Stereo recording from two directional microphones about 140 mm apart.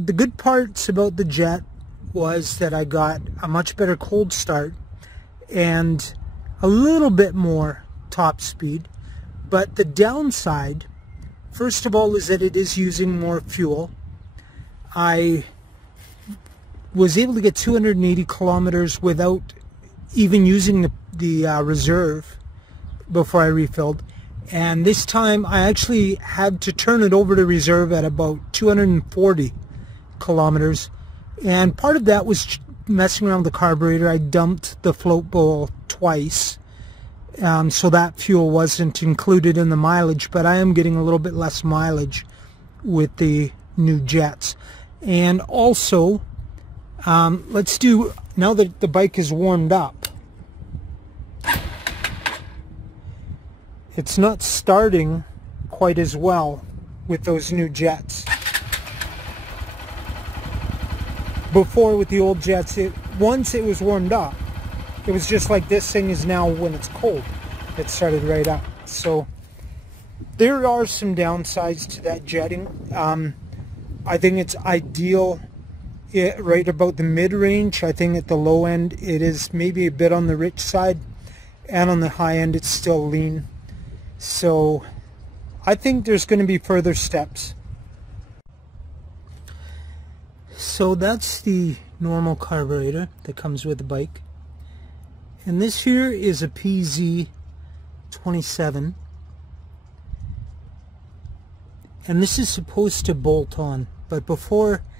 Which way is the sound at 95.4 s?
25° right (ahead or behind).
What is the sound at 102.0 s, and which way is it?
Speech, 35° right (ahead or behind).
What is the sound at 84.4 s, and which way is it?
Speech, 25° right (ahead or behind).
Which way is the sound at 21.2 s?
30° right (ahead or behind).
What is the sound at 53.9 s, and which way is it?
Speech, 30° right (ahead or behind).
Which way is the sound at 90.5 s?
30° right (ahead or behind).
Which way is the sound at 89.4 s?
35° right (ahead or behind).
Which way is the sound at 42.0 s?
30° right (ahead or behind).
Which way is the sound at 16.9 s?
30° right (ahead or behind).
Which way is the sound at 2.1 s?
35° right (ahead or behind).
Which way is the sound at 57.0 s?
15° right (ahead or behind).